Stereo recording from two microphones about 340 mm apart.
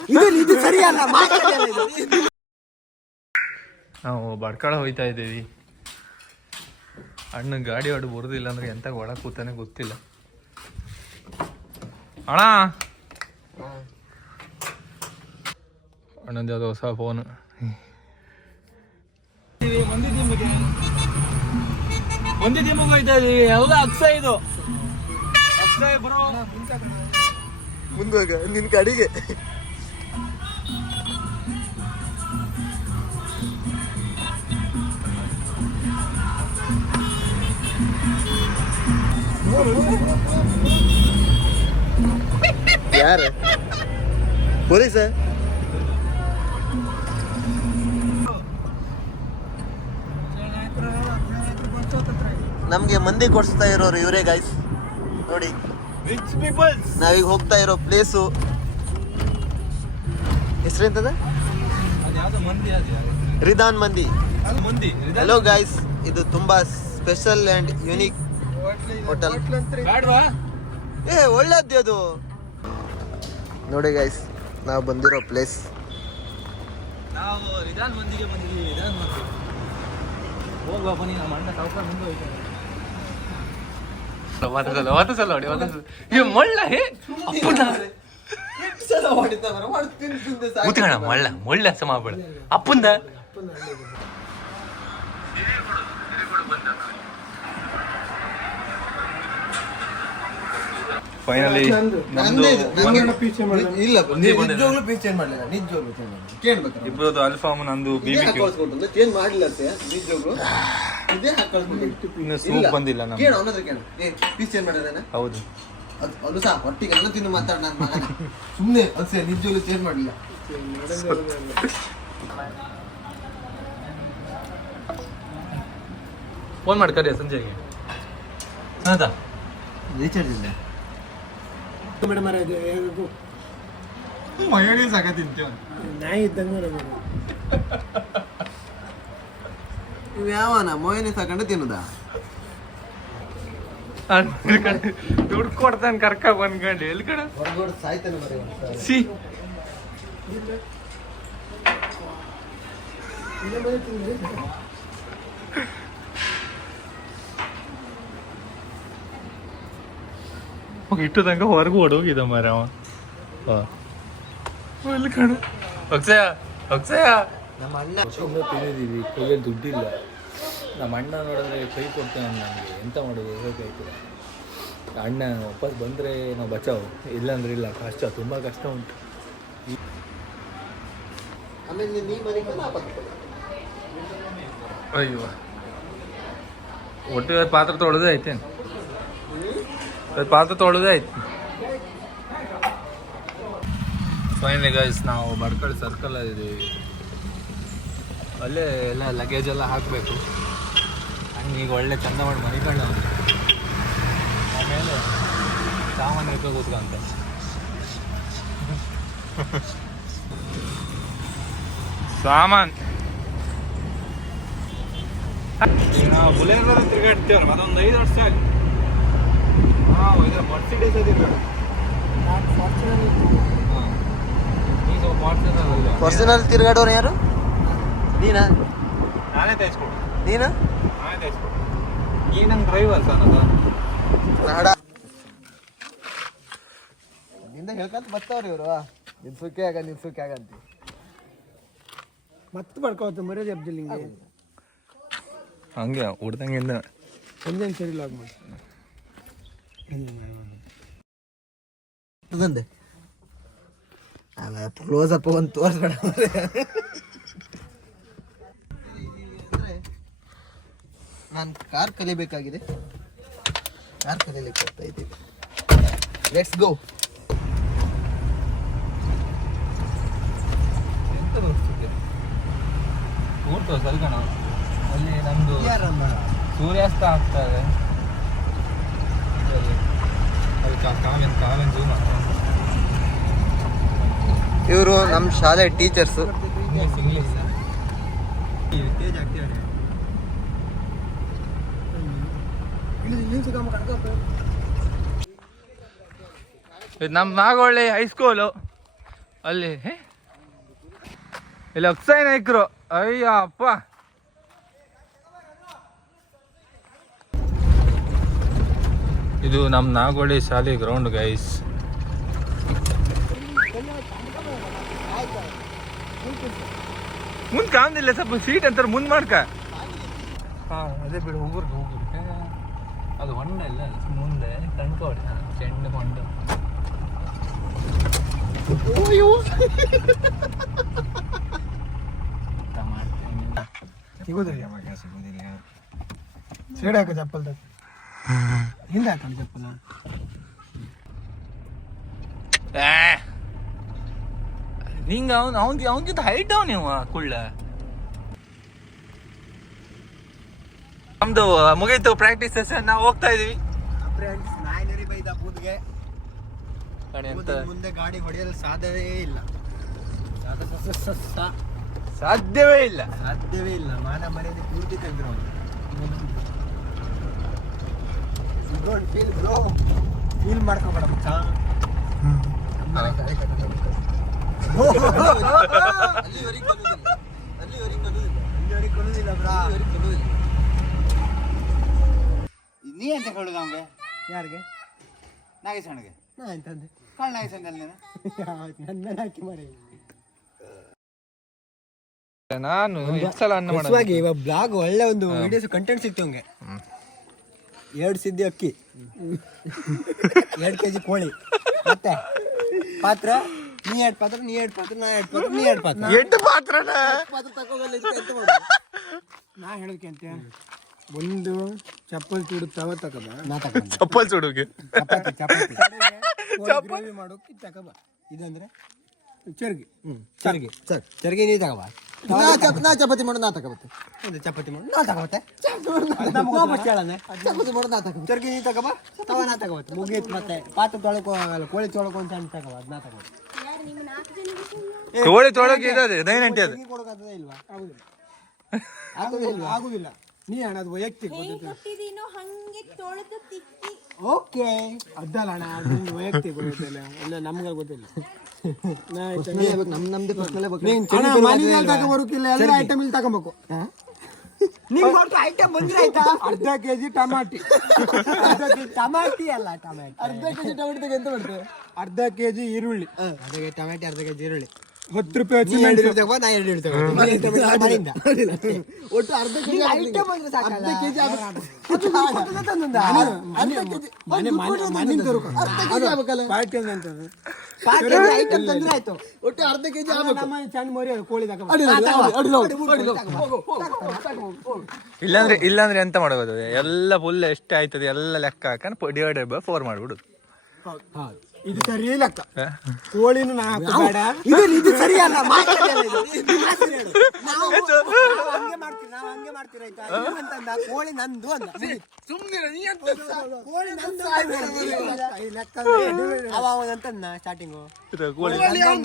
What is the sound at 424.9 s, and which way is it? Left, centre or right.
Speech, centre.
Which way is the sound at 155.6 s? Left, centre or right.
Centre.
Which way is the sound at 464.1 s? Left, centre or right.
Centre.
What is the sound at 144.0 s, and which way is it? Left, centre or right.
Speech, centre.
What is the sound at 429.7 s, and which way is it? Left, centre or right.
Speech, left.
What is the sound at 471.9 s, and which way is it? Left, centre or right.
Speech, centre.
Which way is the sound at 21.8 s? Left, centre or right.
Left.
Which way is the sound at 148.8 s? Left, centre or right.
Centre.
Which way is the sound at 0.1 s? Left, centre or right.
Centre.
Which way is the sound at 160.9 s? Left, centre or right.
Centre.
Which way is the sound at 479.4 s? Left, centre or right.
Right.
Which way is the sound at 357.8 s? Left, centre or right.
Right.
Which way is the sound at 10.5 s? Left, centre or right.
Centre.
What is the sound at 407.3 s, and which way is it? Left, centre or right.
Speech, right.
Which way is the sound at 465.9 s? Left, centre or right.
Centre.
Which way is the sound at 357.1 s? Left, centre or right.
Centre.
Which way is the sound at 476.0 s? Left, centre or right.
Centre.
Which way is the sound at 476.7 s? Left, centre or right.
Centre.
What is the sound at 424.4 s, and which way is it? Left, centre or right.
Speech, left.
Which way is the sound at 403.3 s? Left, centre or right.
Centre.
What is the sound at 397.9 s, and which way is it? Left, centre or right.
Speech, centre.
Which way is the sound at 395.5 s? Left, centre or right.
Left.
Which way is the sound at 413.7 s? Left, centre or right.
Centre.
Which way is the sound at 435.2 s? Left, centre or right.
Centre.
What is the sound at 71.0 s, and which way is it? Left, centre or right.
Speech, left.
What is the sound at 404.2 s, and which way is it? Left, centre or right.
Speech, left.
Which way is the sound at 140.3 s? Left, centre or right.
Centre.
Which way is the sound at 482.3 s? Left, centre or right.
Centre.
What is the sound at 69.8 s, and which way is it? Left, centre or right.
Speech, right.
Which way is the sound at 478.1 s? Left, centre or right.
Centre.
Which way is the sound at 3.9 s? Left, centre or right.
Centre.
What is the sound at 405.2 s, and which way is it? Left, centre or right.
Speech, centre.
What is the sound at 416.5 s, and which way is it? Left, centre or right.
A man's voice, centre.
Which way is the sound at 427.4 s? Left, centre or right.
Right.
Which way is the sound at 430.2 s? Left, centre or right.
Centre.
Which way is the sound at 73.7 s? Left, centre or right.
Centre.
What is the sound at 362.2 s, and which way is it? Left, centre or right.
Speech, centre.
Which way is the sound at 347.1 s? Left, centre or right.
Centre.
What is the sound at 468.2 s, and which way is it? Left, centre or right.
Speech, right.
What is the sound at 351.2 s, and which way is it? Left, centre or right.
Speech, centre.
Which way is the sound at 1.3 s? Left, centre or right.
Centre.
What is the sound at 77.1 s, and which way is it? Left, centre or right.
Speech, centre.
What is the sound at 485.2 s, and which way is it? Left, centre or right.
Speech, centre.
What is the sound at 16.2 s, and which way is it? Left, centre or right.
Speech, centre.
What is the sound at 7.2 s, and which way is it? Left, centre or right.
Speech, centre.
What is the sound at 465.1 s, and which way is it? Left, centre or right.
Speech, centre.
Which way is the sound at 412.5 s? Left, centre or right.
Centre.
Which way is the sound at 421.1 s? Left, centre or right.
Centre.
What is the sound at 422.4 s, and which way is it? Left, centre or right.
Speech, centre.